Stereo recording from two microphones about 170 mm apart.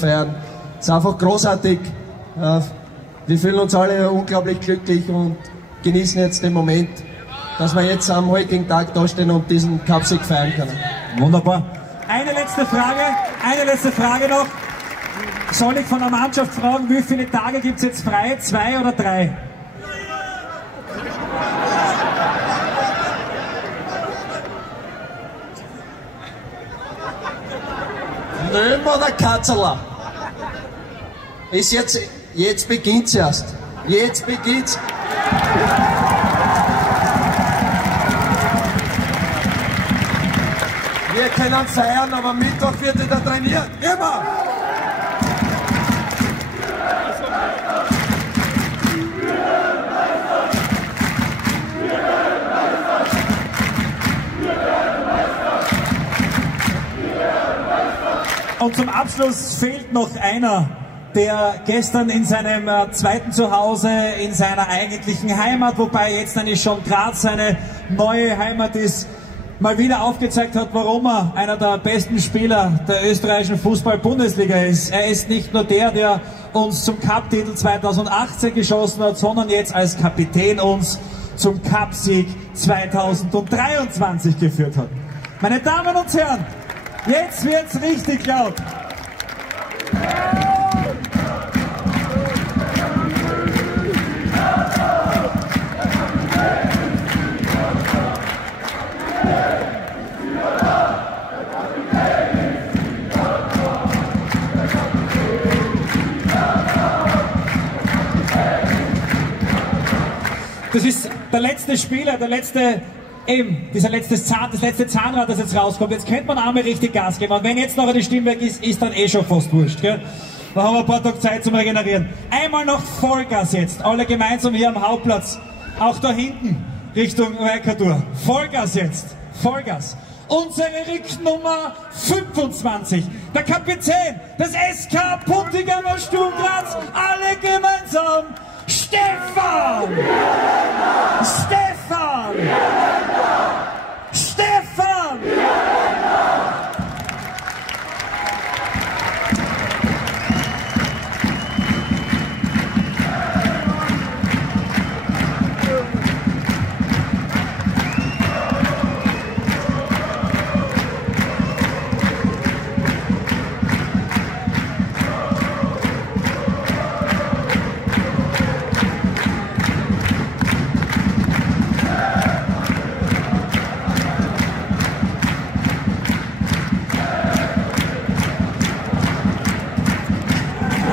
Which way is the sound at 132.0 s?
35° left (ahead or behind).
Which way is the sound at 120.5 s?
30° left (ahead or behind).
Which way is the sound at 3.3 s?
15° left (ahead or behind).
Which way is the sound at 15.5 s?
15° left (ahead or behind).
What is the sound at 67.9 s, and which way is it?
A man's voice, 20° left (ahead or behind).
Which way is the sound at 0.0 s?
20° left (ahead or behind).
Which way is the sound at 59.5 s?
15° left (ahead or behind).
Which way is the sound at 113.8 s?
35° left (ahead or behind).